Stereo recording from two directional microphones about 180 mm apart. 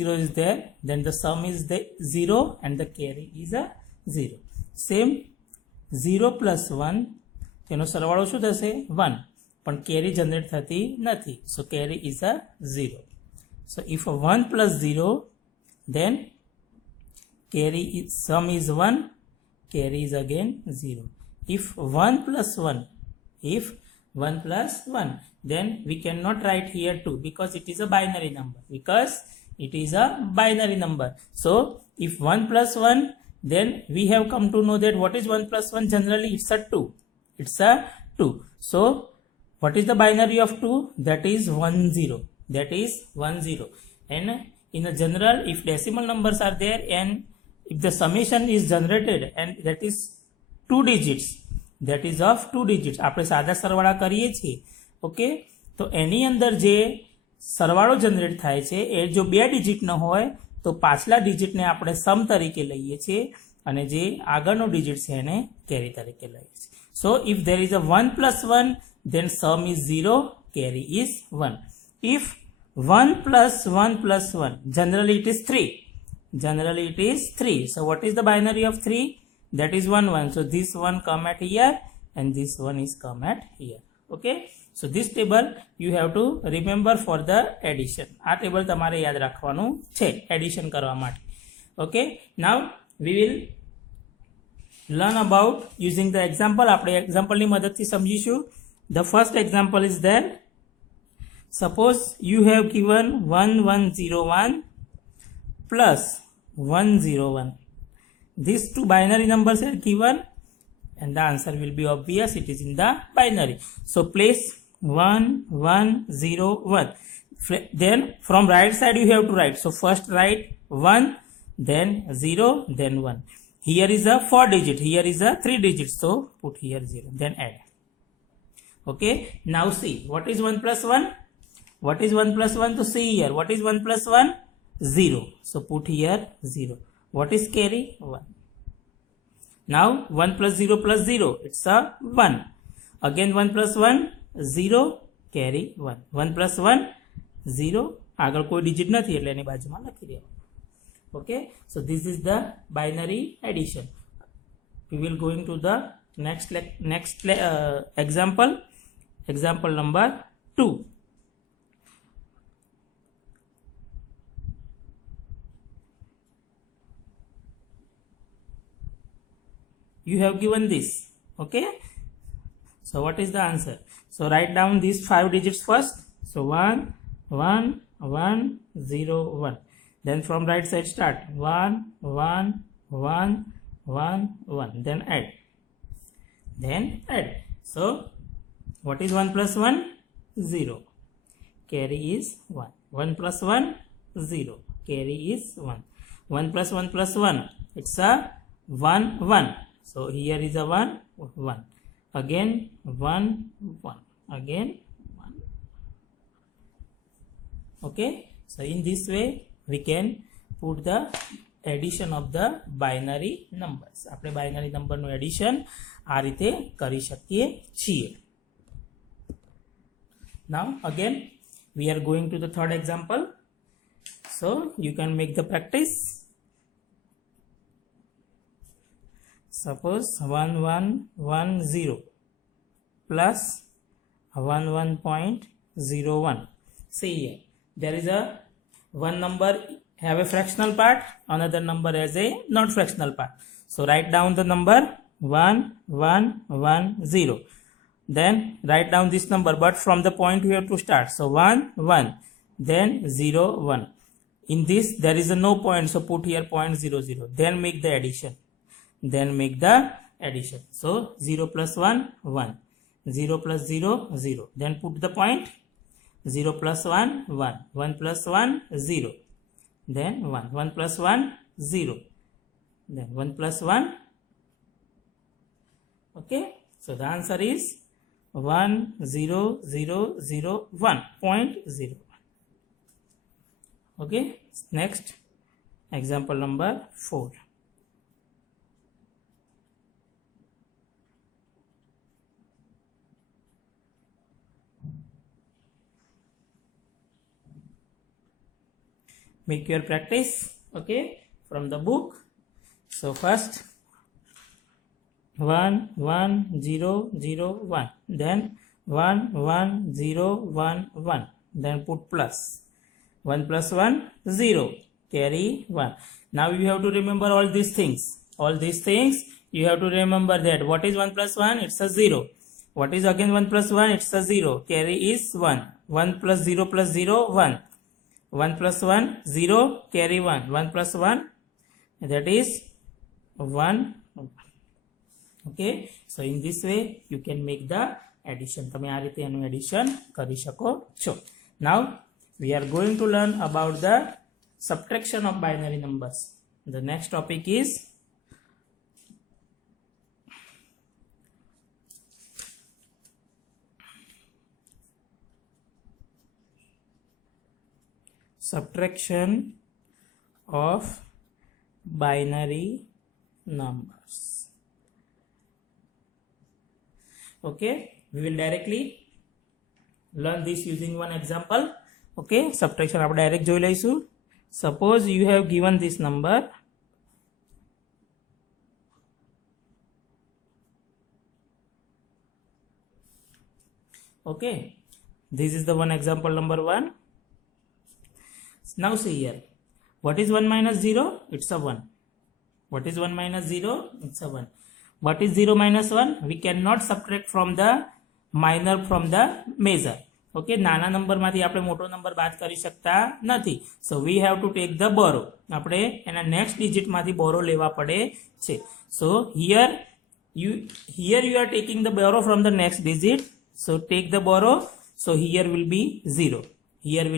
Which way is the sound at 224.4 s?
40° left (ahead or behind).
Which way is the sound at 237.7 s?
30° left (ahead or behind).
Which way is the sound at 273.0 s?
35° left (ahead or behind).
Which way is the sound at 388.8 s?
35° left (ahead or behind).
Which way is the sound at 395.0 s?
30° left (ahead or behind).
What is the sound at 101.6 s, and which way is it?
Speech, 40° left (ahead or behind).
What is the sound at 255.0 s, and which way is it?
A man's voice, 35° left (ahead or behind).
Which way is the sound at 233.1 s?
40° left (ahead or behind).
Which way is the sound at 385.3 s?
45° left (ahead or behind).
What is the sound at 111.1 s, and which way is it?
Speech, 35° left (ahead or behind).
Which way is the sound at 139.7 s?
40° left (ahead or behind).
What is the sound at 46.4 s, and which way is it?
Speech, 35° left (ahead or behind).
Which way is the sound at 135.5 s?
35° left (ahead or behind).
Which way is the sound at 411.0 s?
35° left (ahead or behind).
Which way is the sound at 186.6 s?
30° left (ahead or behind).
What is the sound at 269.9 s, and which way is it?
A man's voice, 35° left (ahead or behind).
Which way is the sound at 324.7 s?
35° left (ahead or behind).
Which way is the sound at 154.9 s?
35° left (ahead or behind).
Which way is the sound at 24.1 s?
30° left (ahead or behind).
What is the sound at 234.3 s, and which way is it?
Speech, 35° left (ahead or behind).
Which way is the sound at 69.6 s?
30° left (ahead or behind).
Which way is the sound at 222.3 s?
45° left (ahead or behind).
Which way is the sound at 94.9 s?
35° left (ahead or behind).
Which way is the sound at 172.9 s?
35° left (ahead or behind).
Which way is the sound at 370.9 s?
30° left (ahead or behind).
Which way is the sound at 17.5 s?
30° left (ahead or behind).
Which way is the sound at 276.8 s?
35° left (ahead or behind).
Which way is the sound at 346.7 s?
35° left (ahead or behind).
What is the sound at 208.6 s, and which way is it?
Speech, 30° left (ahead or behind).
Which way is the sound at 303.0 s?
30° left (ahead or behind).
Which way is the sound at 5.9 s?
30° left (ahead or behind).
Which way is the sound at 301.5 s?
35° left (ahead or behind).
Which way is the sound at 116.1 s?
35° left (ahead or behind).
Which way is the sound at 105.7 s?
40° left (ahead or behind).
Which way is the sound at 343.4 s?
25° left (ahead or behind).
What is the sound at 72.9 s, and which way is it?
Speech, 30° left (ahead or behind).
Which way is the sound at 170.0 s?
40° left (ahead or behind).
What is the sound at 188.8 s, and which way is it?
Speech, 35° left (ahead or behind).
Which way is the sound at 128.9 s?
35° left (ahead or behind).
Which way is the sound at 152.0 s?
30° left (ahead or behind).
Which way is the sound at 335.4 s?
25° left (ahead or behind).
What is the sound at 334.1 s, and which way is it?
Beatboxing, 35° left (ahead or behind).